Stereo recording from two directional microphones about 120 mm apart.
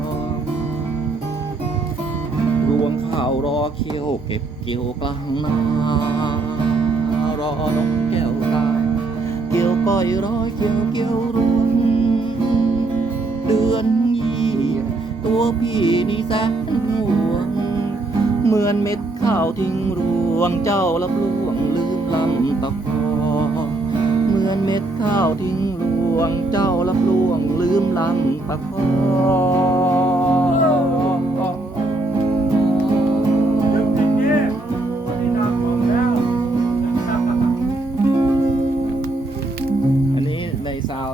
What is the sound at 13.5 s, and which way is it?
Music, 50° left (ahead or behind).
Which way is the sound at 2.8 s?
45° left (ahead or behind).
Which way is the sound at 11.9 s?
50° left (ahead or behind).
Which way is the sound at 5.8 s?
40° left (ahead or behind).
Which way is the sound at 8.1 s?
55° left (ahead or behind).